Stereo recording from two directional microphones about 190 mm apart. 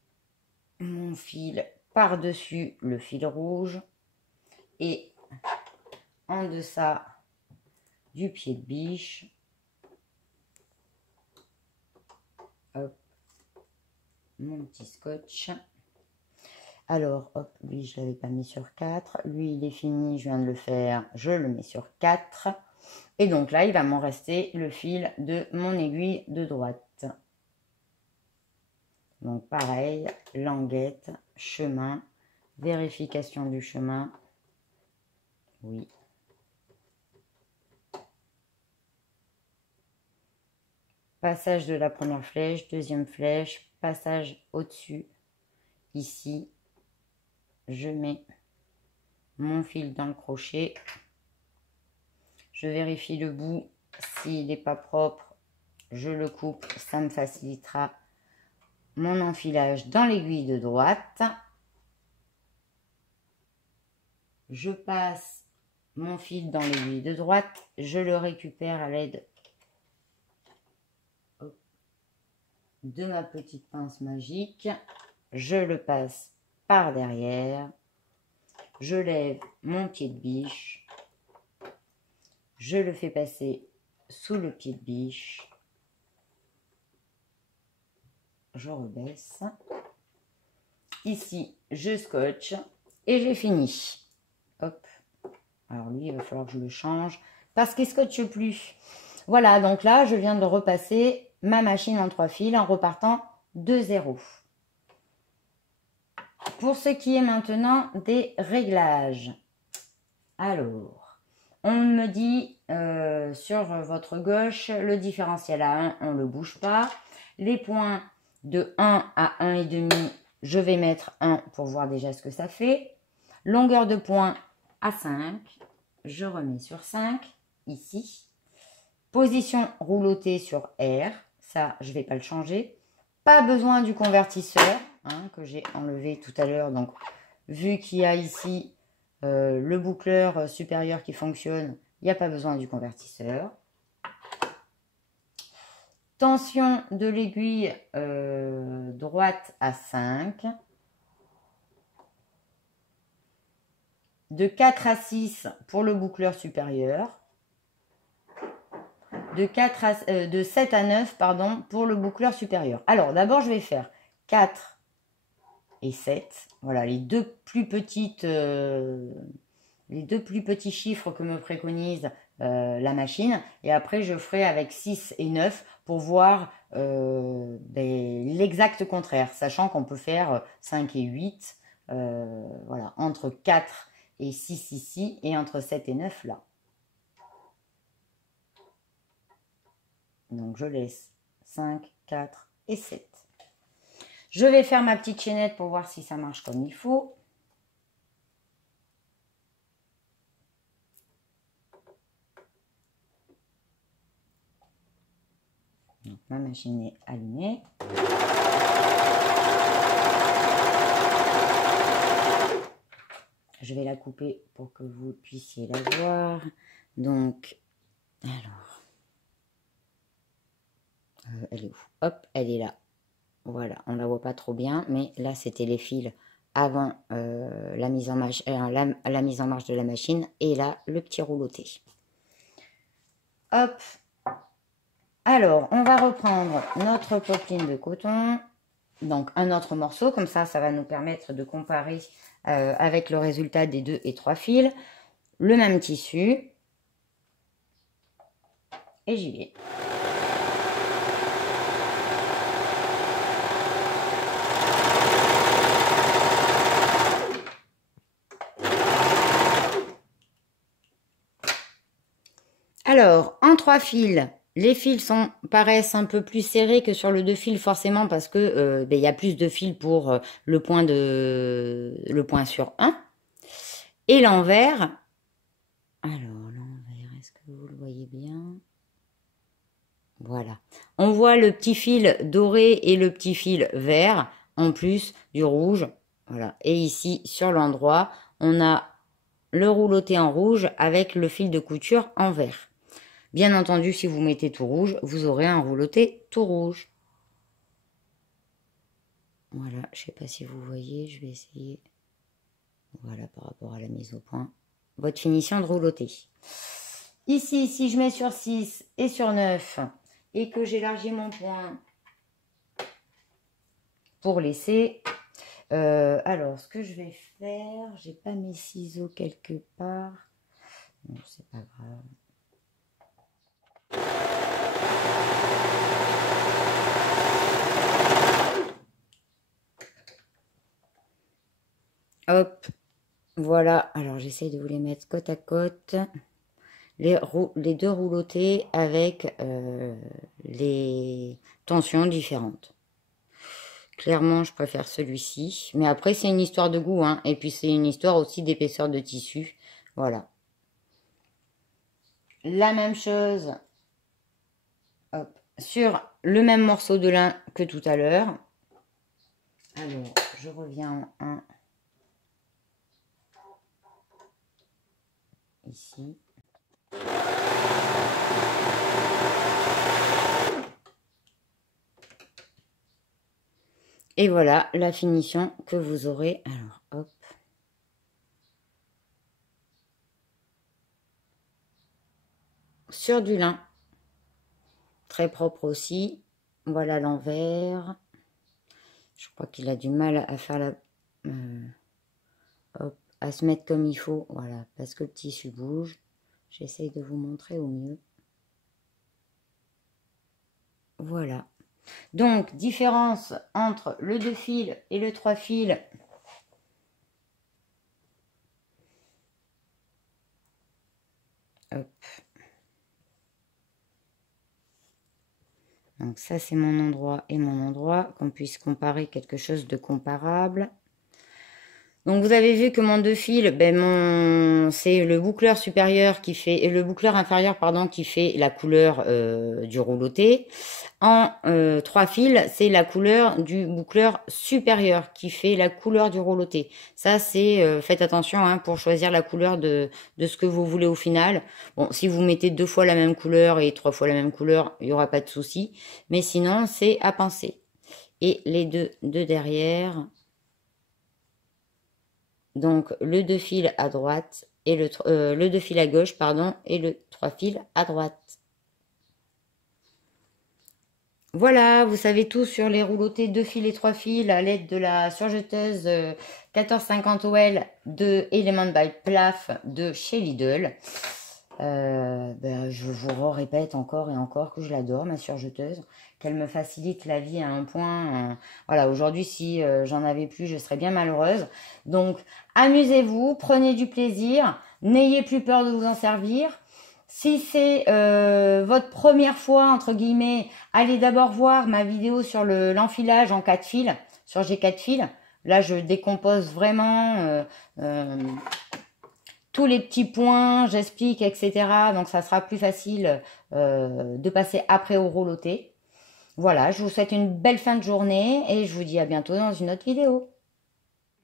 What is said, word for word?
mon fil par-dessus le fil rouge et en deçà du pied de biche. Hop, mon petit scotch. Alors, hop, lui, je ne l'avais pas mis sur quatre. Lui, il est fini, je viens de le faire. Je le mets sur quatre. Et donc là, il va m'en rester le fil de mon aiguille de droite. Donc, pareil, languette, chemin, vérification du chemin. Oui. Passage de la première flèche, deuxième flèche, passage au-dessus. Ici, je mets mon fil dans le crochet. Je vérifie le bout. S'il n'est pas propre, je le coupe. Ça me facilitera mon enfilage dans l'aiguille de droite. Je passe mon fil dans l'aiguille de droite. Je le récupère à l'aide de ma petite pince magique. Je le passe par derrière. Je lève mon pied de biche. Je le fais passer sous le pied de biche. Je rebaisse. Ici, je scotche et j'ai fini. Hop. Alors lui, il va falloir que je le change parce qu'il ne scotche plus. Voilà, donc là, je viens de repasser ma machine en trois fils en repartant de zéro. Pour ce qui est maintenant des réglages. Alors, on me dit euh, sur votre gauche, le différentiel à un, on ne le bouge pas. Les points de un à un virgule cinq, je vais mettre un pour voir déjà ce que ça fait. Longueur de point à cinq, je remets sur cinq, ici. Position roulottée sur R, ça je ne vais pas le changer. Pas besoin du convertisseur hein, que j'ai enlevé tout à l'heure. Donc vu qu'il y a ici euh, le boucleur supérieur qui fonctionne, il n'y a pas besoin du convertisseur. Tension de l'aiguille euh, droite à cinq. De quatre à six pour le boucleur supérieur. De, quatre à, euh, de sept à neuf pardon, pour le boucleur supérieur. Alors d'abord je vais faire quatre et sept. Voilà les deux plus petites euh, les deux plus petits chiffres que me préconise euh, la machine. Et après je ferai avec six et neuf pour voir euh, l'exact contraire. Sachant qu'on peut faire cinq et huit. Euh, voilà, entre quatre et six ici et entre sept et neuf là. Donc, je laisse cinq, quatre et sept. Je vais faire ma petite chaînette pour voir si ça marche comme il faut. Donc, ma machine est allumée. Je vais la couper pour que vous puissiez la voir. Donc, alors... Euh, elle est où? Hop, elle est là. Voilà, on la voit pas trop bien, mais là c'était les fils avant euh, la mise en marche, euh, la, la mise en marche de la machine, et là le petit rouloté. Hop. Alors, on va reprendre notre popeline de coton, donc un autre morceau, comme ça, ça va nous permettre de comparer euh, avec le résultat des deux et trois fils. Le même tissu, et j'y vais. Alors, en trois fils, les fils sont, paraissent un peu plus serrés que sur le deux fils, forcément, parce que euh, ben, y a plus de fils pour euh, le point de le point sur un. Et l'envers, Alors, l'envers, est-ce que vous le voyez bien? Voilà. On voit le petit fil doré et le petit fil vert, en plus du rouge. Voilà. Et ici, sur l'endroit, on a le rouloté en rouge avec le fil de couture en vert. Bien entendu, si vous mettez tout rouge, vous aurez un rouloté tout rouge. Voilà, je ne sais pas si vous voyez, je vais essayer. Voilà, par rapport à la mise au point. Votre finition de rouloté. Ici, si je mets sur six et sur neuf et que j'élargis mon point pour laisser... Euh, alors, ce que je vais faire, j'ai pas mes ciseaux quelque part. Non, c'est pas grave. Hop, voilà. Alors, j'essaye de vous les mettre côte à côte. Les, rou les deux roulotés avec euh, les tensions différentes. Clairement, je préfère celui-ci. Mais après, c'est une histoire de goût, hein. Et puis, c'est une histoire aussi d'épaisseur de tissu. Voilà. La même chose. Hop, sur le même morceau de lin que tout à l'heure. Alors, je reviens en un. Ici. Et voilà la finition que vous aurez. Alors, hop. Sur du lin. Très propre aussi. Voilà l'envers. Je crois qu'il a du mal à faire la... Euh, hop, à se mettre comme il faut. Voilà, parce que le tissu bouge. J'essaye de vous montrer au mieux. Voilà. Donc, différence entre le deux fils et le trois fils. Hop. Donc, ça, c'est mon endroit et mon endroit, qu'on puisse comparer quelque chose de comparable. Donc, vous avez vu que mon deux fils, ben, mon... c'est le boucleur supérieur qui fait, le boucleur inférieur, pardon, qui fait la couleur euh, du rouloté. En euh, trois fils, c'est la couleur du boucleur supérieur qui fait la couleur du rouloté. Ça, c'est, euh, faites attention hein, pour choisir la couleur de, de ce que vous voulez au final. Bon, si vous mettez deux fois la même couleur et trois fois la même couleur, il n'y aura pas de souci. Mais sinon, c'est à penser. Et les deux de derrière... Donc, le deux fils à droite et le, euh, le deux fils à gauche, pardon, et le trois fils à droite. Voilà, vous savez tout sur les roulotés deux fils et trois fils à l'aide de la surjeteuse euh, quatorze cinquante O L de Element by Plaf de chez Lidl. Euh, ben, je vous répète encore et encore que je l'adore, ma surjeteuse, qu'elle me facilite la vie à un point. Euh, voilà, aujourd'hui, si euh, j'en avais plus, je serais bien malheureuse. Donc, amusez-vous, prenez du plaisir, n'ayez plus peur de vous en servir. Si c'est euh, votre première fois, entre guillemets, allez d'abord voir ma vidéo sur le l'enfilage en quatre fils, sur G quatre fils. Là, je décompose vraiment... Euh, euh, tous les petits points, j'explique, et cetera. Donc, ça sera plus facile euh, de passer après au rouloté. Voilà, je vous souhaite une belle fin de journée et je vous dis à bientôt dans une autre vidéo.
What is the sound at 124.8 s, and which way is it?
A woman's voice, 10° left (ahead or behind).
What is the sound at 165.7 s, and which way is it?
Speech, 40° left (ahead or behind).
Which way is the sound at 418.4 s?
55° left (ahead or behind).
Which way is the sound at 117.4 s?
45° left (ahead or behind).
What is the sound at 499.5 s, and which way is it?
Speech, 45° left (ahead or behind).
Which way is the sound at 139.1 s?
40° left (ahead or behind).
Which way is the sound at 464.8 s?
40° left (ahead or behind).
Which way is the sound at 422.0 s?
45° left (ahead or behind).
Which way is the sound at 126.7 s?
30° left (ahead or behind).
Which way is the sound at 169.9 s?
40° left (ahead or behind).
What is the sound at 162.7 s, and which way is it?
Speech, 40° left (ahead or behind).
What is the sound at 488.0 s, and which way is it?
Speech, 45° left (ahead or behind).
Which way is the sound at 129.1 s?
40° left (ahead or behind).